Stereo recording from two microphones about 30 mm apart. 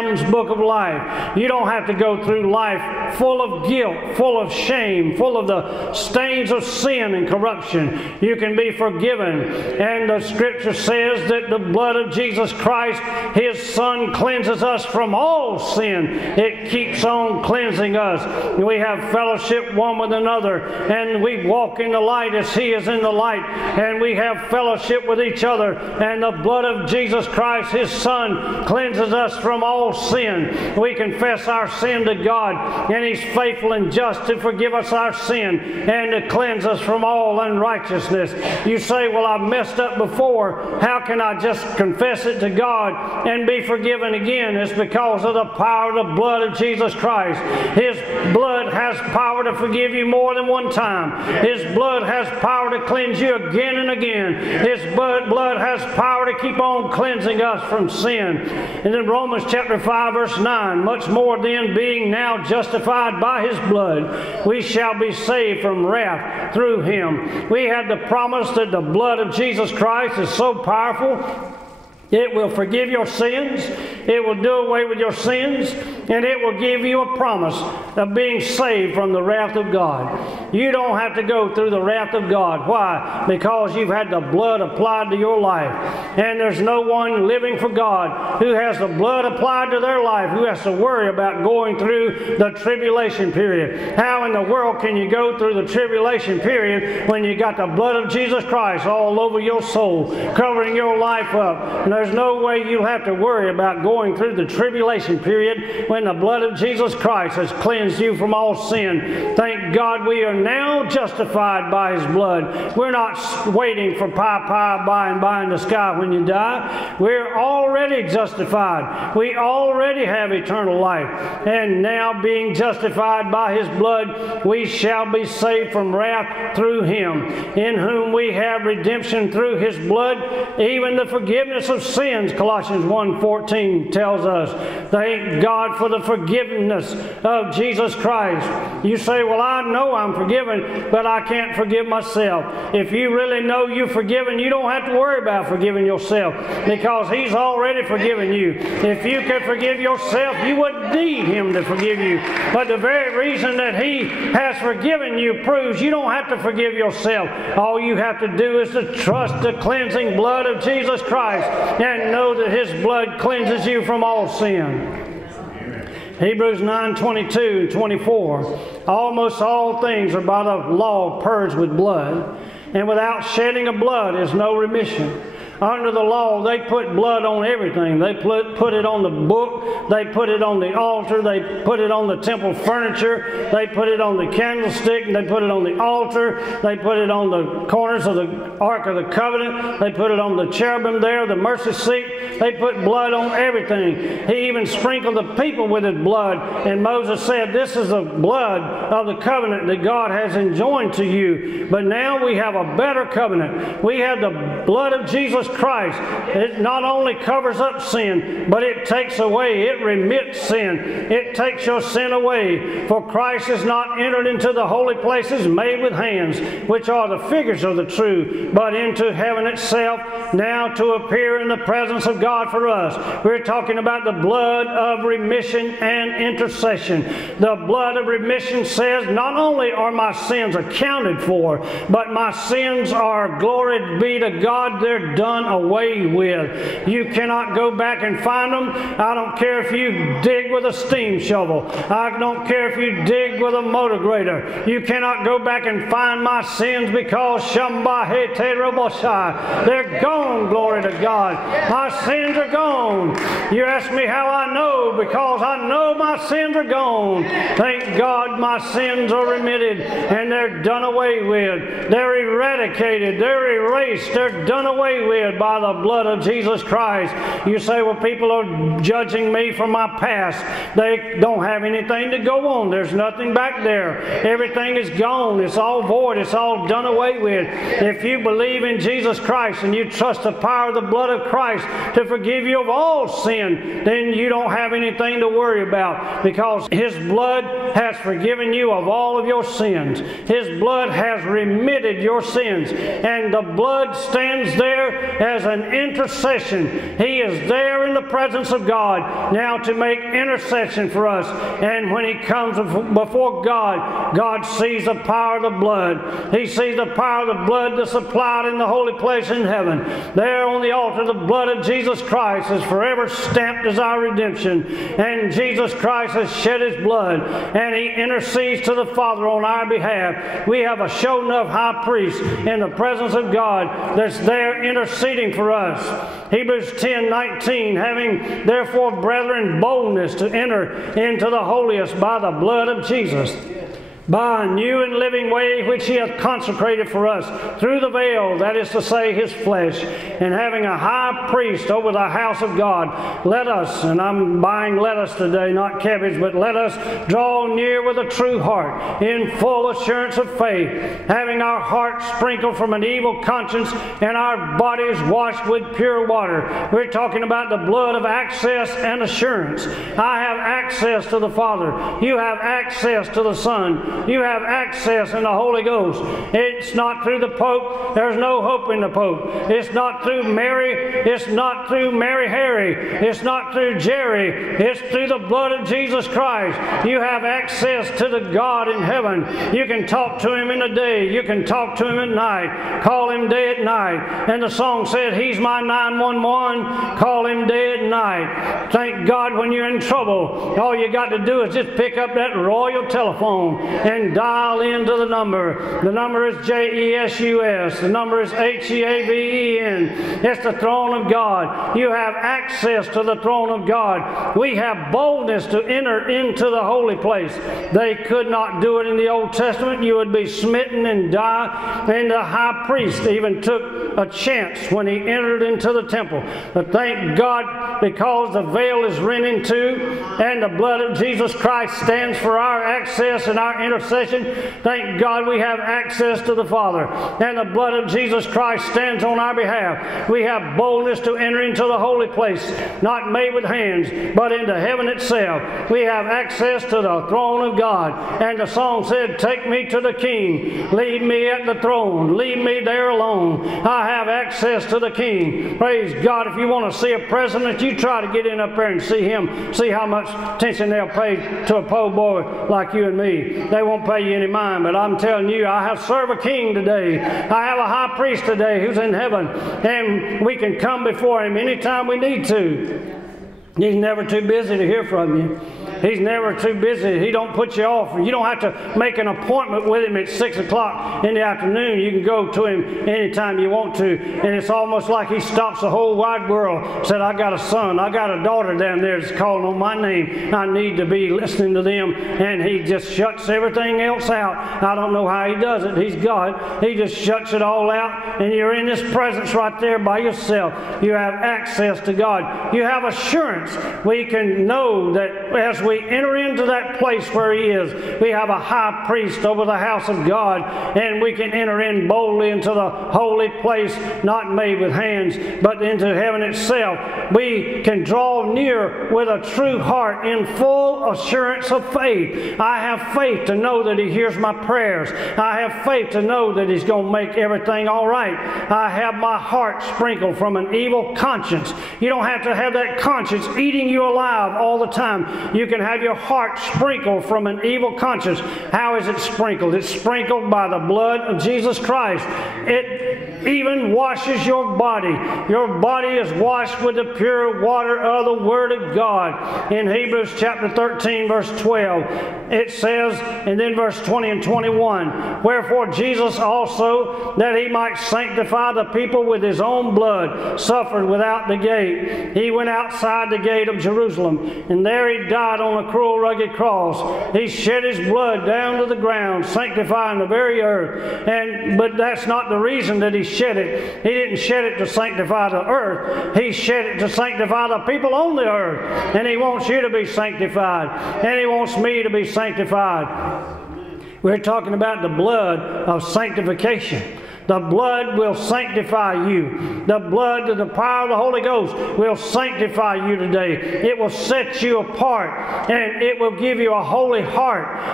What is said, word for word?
Book of life. You don't have to go through life full of guilt, full of shame, full of the stains of sin and corruption. You can be forgiven. And the Scripture says that the blood of Jesus Christ, His Son, cleanses us from all sin. It keeps on cleansing us. We have fellowship one with another, and we walk in the light as He is in the light, and we have fellowship with each other. And the blood of Jesus Christ, His Son, cleanses us from all sin. We confess our sin to God, and He's faithful and just to forgive us our sin and to cleanse us from all unrighteousness. You say, well, I've messed up before. How can I just confess it to God and be forgiven again? It's because of the power of the blood of Jesus Christ. His blood has power to forgive you more than one time. His blood has power to cleanse you again and again. His blood, blood has power to keep on cleansing us from sin. And in Romans chapter five verse nine, much more then, being now justified by His blood, we shall be saved from wrath through Him. We have the promise that the blood of Jesus Christ is so powerful. It will forgive your sins. It will do away with your sins. And it will give you a promise of being saved from the wrath of God. You don't have to go through the wrath of God. Why? Because you've had the blood applied to your life. And there's no one living for God who has the blood applied to their life who has to worry about going through the tribulation period. How in the world can you go through the tribulation period when you got the blood of Jesus Christ all over your soul, covering your life up? And there's no way you'll have to worry about going through the tribulation period when the blood of Jesus Christ has cleansed you from all sin. Thank God we are now justified by His blood. We're not waiting for pie pie by and by in the sky when you die. We're already justified. We already have eternal life. And now being justified by His blood, we shall be saved from wrath through Him, in whom we have redemption through His blood, even the forgiveness of sins, Colossians one fourteen tells us. Thank God for the forgiveness of Jesus Christ. You say, well, I know I'm forgiven, but I can't forgive myself. If you really know you're forgiven, you don't have to worry about forgiving yourself, because He's already forgiven you. If you could forgive yourself, you wouldn't need Him to forgive you. But the very reason that He has forgiven you proves you don't have to forgive yourself. All you have to do is to trust the cleansing blood of Jesus Christ and know that His blood cleanses you from all sin. Hebrews nine twenty-two and twenty-four. Almost all things are by the law purged with blood, and without shedding of blood is no remission. Under the law, they put blood on everything. They put, put it on the book. They put it on the altar. They put it on the temple furniture. They put it on the candlestick. They put it on the altar. They put it on the corners of the Ark of the Covenant. They put it on the cherubim there, the mercy seat. They put blood on everything. He even sprinkled the people with His blood. And Moses said, this is the blood of the covenant that God has enjoined to you. But now we have a better covenant. We have the blood of Jesus Christ. It not only covers up sin, but it takes away, it remits sin. It takes your sin away. For Christ is not entered into the holy places made with hands, which are the figures of the true, but into heaven itself, now to appear in the presence of God for us. We're talking about the blood of remission and intercession. The blood of remission says, not only are my sins accounted for, but my sins are, glory be to God, they're done away with. You cannot go back and find them. I don't care if you dig with a steam shovel. I don't care if you dig with a motor grader. You cannot go back and find my sins, because they're gone, glory to God. My sins are gone. You ask me how I know, because I know my sins are gone. Thank God my sins are remitted and they're done away with. They're eradicated. They're erased. They're done away with by the blood of Jesus Christ. You say, well, people are judging me for my past. They don't have anything to go on. There's nothing back there. Everything is gone. It's all void. It's all done away with. If you believe in Jesus Christ and you trust the power of the blood of Christ to forgive you of all sin, then you don't have anything to worry about, because His blood has forgiven you of all of your sins. His blood has remitted your sins, and the blood stands there as an intercession He is there in the presence of God now to make intercession for us. And when he comes before God, God sees the power of the blood. He sees the power of the blood that's applied in the holy place in heaven. There on the altar, the blood of Jesus Christ is forever stamped as our redemption. And Jesus Christ has shed his blood, and he intercedes to the Father on our behalf. We have a sure enough high priest in the presence of God that's there interceding for us. Hebrews ten nineteen, having therefore, brethren, boldness to enter into the holiest by the blood of Jesus, by a new and living way which he hath consecrated for us through the veil, that is to say, his flesh. And having a high priest over the house of God, let us, and I'm buying lettuce today, not cabbage, but let us draw near with a true heart, in full assurance of faith, having our hearts sprinkled from an evil conscience and our bodies washed with pure water. We're talking about the blood of access and assurance. I have access to the Father. You have access to the Son. You have access in the Holy Ghost. It's not through the Pope. There's no hope in the Pope. It's not through Mary. It's not through Mary Harry. It's not through Jerry. It's through the blood of Jesus Christ. You have access to the God in heaven. You can talk to him in the day. You can talk to him at night. Call him day and night. And the song said, he's my nine one one. Call him day and night. Thank God when you're in trouble, all you got to do is just pick up that royal telephone and dial into the number. The number is J E S U S. The number is H E A V E N. It's the throne of God. You have access to the throne of God. We have boldness to enter into the holy place. They could not do it in the Old Testament. You would be smitten and die. And the high priest even took a chance when he entered into the temple. But thank God, because the veil is rent in two and the blood of Jesus Christ stands for our access and our intercession. Thank God we have access to the Father, and the blood of Jesus Christ stands on our behalf. We have boldness to enter into the holy place, not made with hands, but into heaven itself. We have access to the throne of God. And the song said, take me to the King, leave me at the throne, leave me there alone. I have access to the King. Praise God. If you want to see a president, you try to get in up there and see him, see how much attention they'll pay to a poor boy like you and me. They won't pay you any mind, but I'm telling you, I have served a king today. I have a high priest today who's in heaven, and we can come before him anytime we need to. He's never too busy to hear from you. He's never too busy. He don't put you off. You don't have to make an appointment with him at six o'clock in the afternoon. You can go to him anytime you want to. And it's almost like he stops the whole wide world. Said, I got a son. I got a daughter down there that's calling on my name. I need to be listening to them. And he just shuts everything else out. I don't know how he does it. He's God. He just shuts it all out. And you're in His presence right there by yourself. You have access to God. You have assurance. We can know that as we enter into that place where He is, we have a high priest over the house of God, and we can enter in boldly into the holy place, not made with hands, but into heaven itself. We can draw near with a true heart in full assurance of faith. I have faith to know that He hears my prayers. I have faith to know that He's going to make everything all right. I have my heart sprinkled from an evil conscience. You don't have to have that conscience eating you alive all the time. You can have your heart sprinkled from an evil conscience. How is it sprinkled? It's sprinkled by the blood of Jesus Christ. It even washes your body. Your body is washed with the pure water of the Word of God. In Hebrews chapter thirteen, verse twelve, it says, and then verse twenty and twenty-one, wherefore Jesus also, that He might sanctify the people with His own blood, suffered without the gate. He went outside the gate of Jerusalem, and there He died on a cruel, rugged cross. He shed His blood down to the ground, sanctifying the very earth. And but that's not the reason that He shed it. He didn't shed it to sanctify the earth. He shed it to sanctify the people on the earth. And He wants you to be sanctified. And He wants me to be sanctified. We're talking about the blood of sanctification. The blood will sanctify you. The blood of the power of the Holy Ghost will sanctify you today. It will set you apart, and it will give you a holy heart.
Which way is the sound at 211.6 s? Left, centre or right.
Centre.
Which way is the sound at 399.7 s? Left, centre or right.
Centre.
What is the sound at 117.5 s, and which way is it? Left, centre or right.
A man's voice, centre.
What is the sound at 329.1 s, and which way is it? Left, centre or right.
A man's voice, centre.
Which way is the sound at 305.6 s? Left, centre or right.
Centre.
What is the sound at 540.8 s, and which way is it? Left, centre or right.
A man's voice, centre.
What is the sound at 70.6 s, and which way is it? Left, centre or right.
A man's voice, centre.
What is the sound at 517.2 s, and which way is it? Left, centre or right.
A man's voice, centre.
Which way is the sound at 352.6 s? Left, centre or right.
Centre.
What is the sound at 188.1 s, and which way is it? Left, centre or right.
A man's voice, centre.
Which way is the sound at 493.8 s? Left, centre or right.
Centre.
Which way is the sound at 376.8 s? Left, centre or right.
Centre.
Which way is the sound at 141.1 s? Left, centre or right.
Centre.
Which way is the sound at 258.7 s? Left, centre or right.
Centre.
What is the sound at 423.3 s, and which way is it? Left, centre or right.
A man's voice, centre.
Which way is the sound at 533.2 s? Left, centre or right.
Centre.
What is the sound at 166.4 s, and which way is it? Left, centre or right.
A man's voice, centre.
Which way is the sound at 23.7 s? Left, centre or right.
Centre.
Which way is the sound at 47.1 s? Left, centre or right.
Centre.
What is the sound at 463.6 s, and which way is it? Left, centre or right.
A man's voice, centre.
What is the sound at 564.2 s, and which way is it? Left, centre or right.
A man's voice, centre.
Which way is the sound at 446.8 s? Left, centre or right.
Centre.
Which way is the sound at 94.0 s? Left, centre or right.
Centre.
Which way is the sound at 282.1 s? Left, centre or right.
Centre.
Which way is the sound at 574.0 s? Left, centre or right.
Centre.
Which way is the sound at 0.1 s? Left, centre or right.
Centre.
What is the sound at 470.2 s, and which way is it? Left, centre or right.
A man's voice, centre.